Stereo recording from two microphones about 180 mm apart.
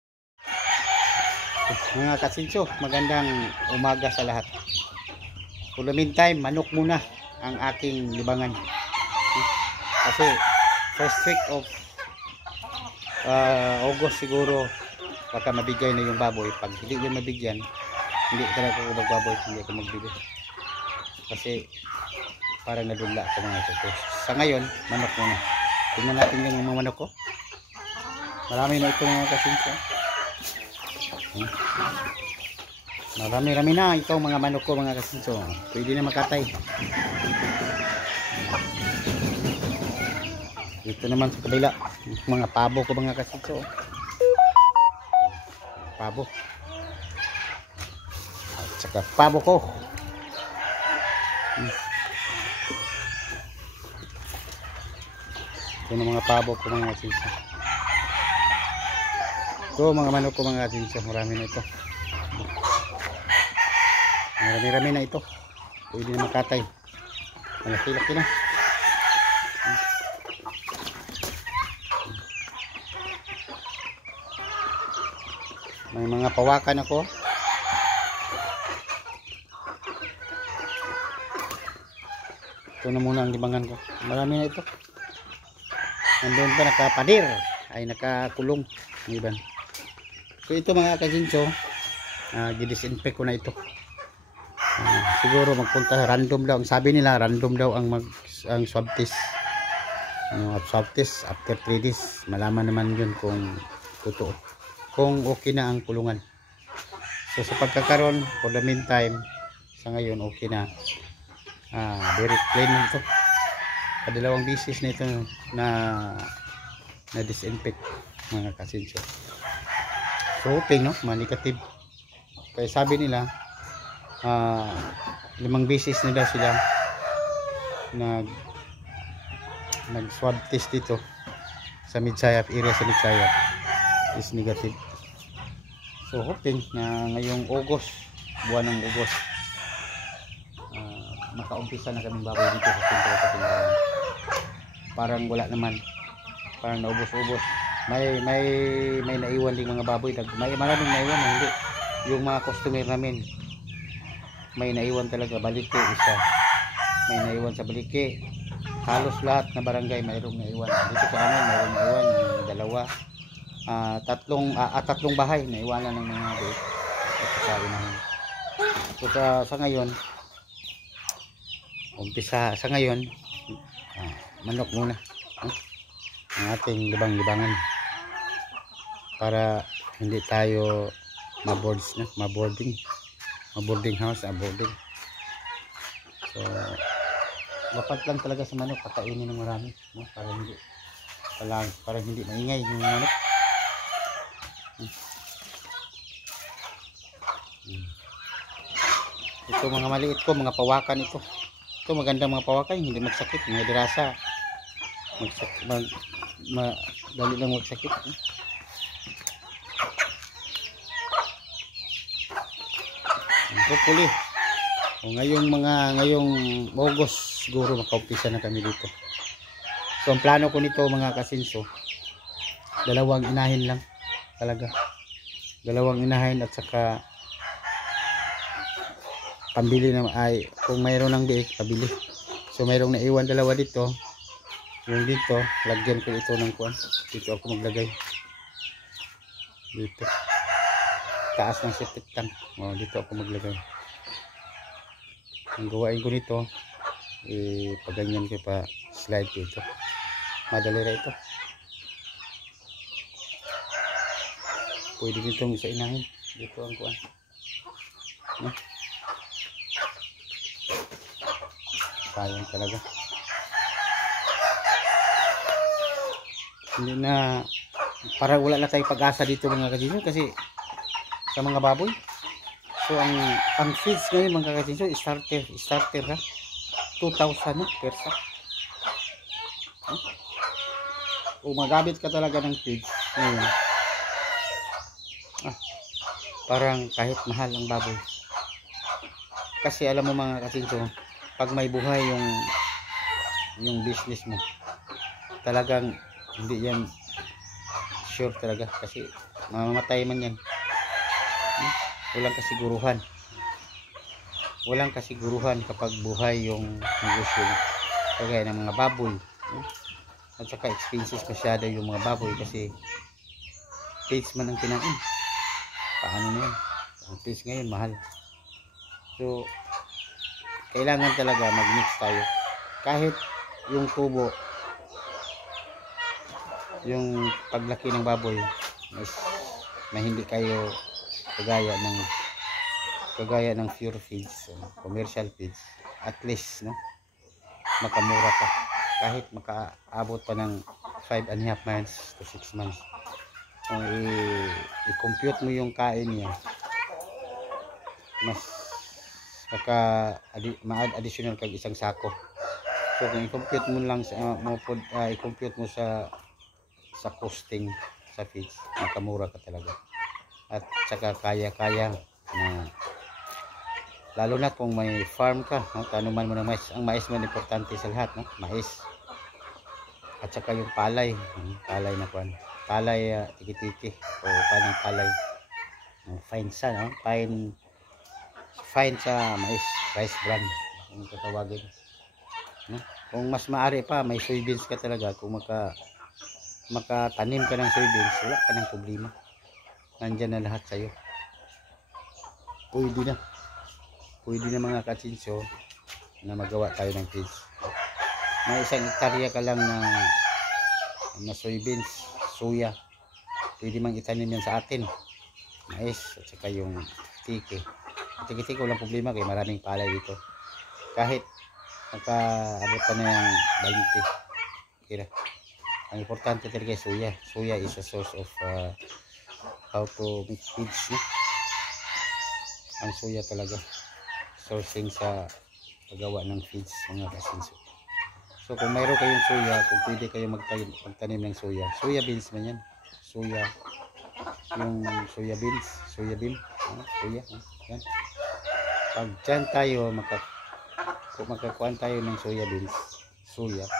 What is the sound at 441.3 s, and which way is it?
Speech, centre (ahead or behind).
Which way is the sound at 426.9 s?
Centre (ahead or behind).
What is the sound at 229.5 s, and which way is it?
Speech, 15° left (ahead or behind).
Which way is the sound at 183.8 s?
10° left (ahead or behind).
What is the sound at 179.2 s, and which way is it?
Chicken, 5° left (ahead or behind).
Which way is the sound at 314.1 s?
5° left (ahead or behind).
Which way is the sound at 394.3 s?
15° left (ahead or behind).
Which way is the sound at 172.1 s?
5° left (ahead or behind).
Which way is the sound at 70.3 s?
5° right (ahead or behind).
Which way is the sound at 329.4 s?
5° left (ahead or behind).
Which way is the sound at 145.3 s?
5° left (ahead or behind).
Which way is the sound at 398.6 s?
Centre (ahead or behind).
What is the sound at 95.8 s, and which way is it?
Speech, 10° left (ahead or behind).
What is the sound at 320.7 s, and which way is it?
Speech, 10° left (ahead or behind).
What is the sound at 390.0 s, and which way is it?
Chicken, 5° left (ahead or behind).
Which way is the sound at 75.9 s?
Centre (ahead or behind).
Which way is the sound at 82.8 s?
5° left (ahead or behind).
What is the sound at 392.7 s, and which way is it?
Speech, 20° left (ahead or behind).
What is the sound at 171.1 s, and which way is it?
Fowl, 15° left (ahead or behind).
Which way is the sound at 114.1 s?
Centre (ahead or behind).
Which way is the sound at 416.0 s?
5° left (ahead or behind).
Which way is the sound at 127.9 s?
5° left (ahead or behind).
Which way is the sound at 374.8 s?
5° left (ahead or behind).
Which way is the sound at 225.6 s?
15° left (ahead or behind).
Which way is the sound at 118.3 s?
Centre (ahead or behind).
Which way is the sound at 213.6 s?
55° right (ahead or behind).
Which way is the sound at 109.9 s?
20° left (ahead or behind).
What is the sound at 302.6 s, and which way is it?
Speech, 5° left (ahead or behind).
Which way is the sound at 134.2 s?
15° left (ahead or behind).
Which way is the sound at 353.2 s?
Centre (ahead or behind).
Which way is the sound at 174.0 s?
Centre (ahead or behind).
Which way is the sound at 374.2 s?
20° left (ahead or behind).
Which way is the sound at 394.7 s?
5° left (ahead or behind).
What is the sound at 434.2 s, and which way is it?
Chicken, 5° left (ahead or behind).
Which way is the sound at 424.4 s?
5° right (ahead or behind).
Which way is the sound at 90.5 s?
45° left (ahead or behind).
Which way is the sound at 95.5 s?
Centre (ahead or behind).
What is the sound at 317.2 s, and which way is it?
Speech, 5° left (ahead or behind).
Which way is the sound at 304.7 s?
5° left (ahead or behind).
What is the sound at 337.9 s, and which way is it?
Speech, 15° left (ahead or behind).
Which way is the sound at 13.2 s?
5° left (ahead or behind).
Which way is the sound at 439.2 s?
Centre (ahead or behind).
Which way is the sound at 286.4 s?
10° left (ahead or behind).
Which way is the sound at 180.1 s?
5° left (ahead or behind).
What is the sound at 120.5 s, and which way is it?
Speech, centre (ahead or behind).